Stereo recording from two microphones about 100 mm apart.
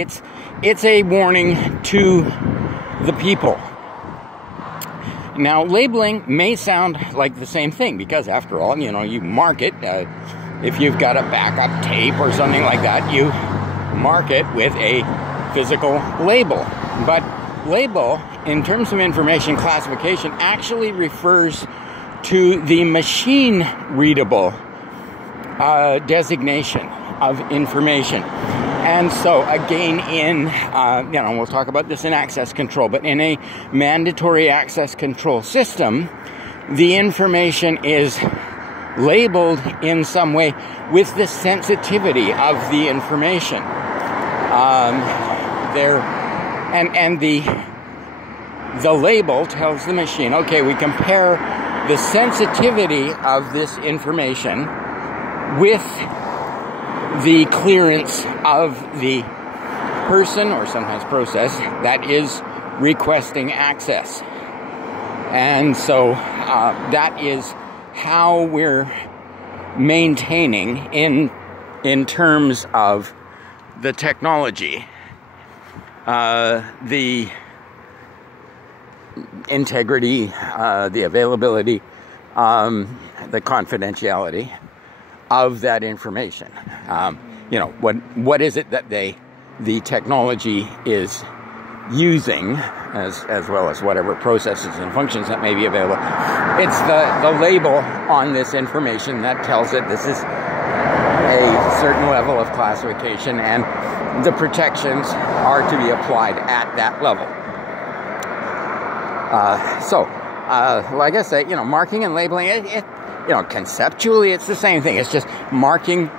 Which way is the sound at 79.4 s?
35° right (ahead or behind).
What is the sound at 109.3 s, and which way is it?
Speech, 35° right (ahead or behind).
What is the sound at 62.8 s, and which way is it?
Speech, 90° right.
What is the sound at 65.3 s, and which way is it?
Speech, 75° right (ahead or behind).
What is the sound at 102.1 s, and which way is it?
Speech, 40° right (ahead or behind).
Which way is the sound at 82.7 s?
45° right (ahead or behind).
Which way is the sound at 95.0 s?
60° right (ahead or behind).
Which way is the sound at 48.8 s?
90° right.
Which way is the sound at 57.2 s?
60° right (ahead or behind).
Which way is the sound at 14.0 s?
90° right.